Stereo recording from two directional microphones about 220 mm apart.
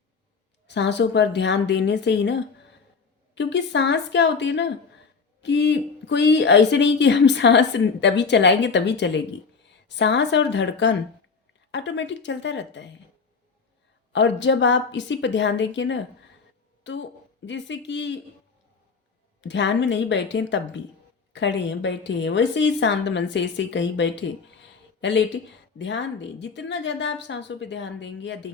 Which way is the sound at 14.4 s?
55° left (ahead or behind).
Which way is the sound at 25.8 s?
55° left (ahead or behind).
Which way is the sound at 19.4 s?
55° left (ahead or behind).